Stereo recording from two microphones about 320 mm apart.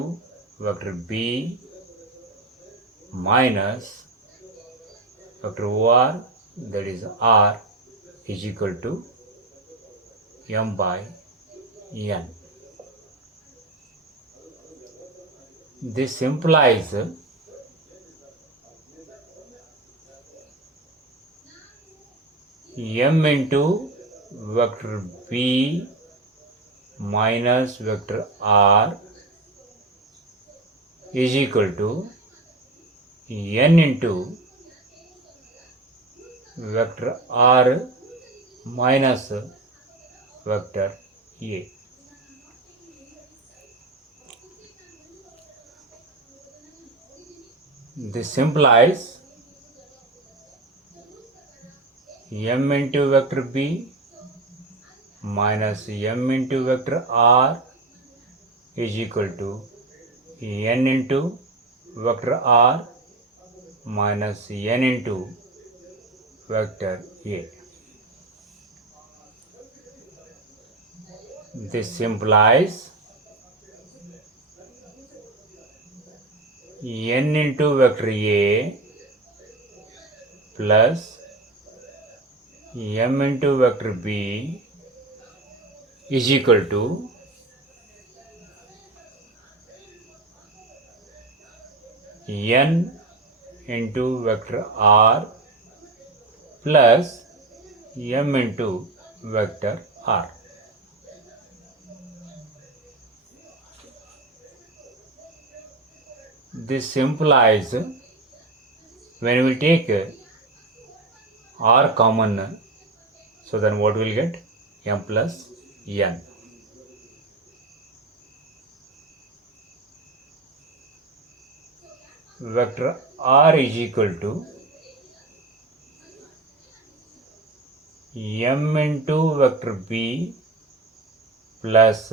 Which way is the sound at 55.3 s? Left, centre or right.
Right.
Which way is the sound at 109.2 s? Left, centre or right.
Right.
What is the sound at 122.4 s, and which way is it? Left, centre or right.
Speech, right.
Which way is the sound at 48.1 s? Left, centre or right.
Right.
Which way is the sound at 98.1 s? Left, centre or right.
Right.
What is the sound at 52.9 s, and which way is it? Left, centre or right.
Speech, centre.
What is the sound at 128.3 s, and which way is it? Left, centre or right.
Speech, centre.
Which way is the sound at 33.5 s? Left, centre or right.
Right.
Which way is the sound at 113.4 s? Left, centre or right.
Right.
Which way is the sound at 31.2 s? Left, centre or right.
Right.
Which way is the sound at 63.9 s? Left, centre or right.
Right.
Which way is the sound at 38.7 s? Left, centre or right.
Right.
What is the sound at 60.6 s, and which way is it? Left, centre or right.
Speech, right.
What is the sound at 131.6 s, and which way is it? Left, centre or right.
Speech, centre.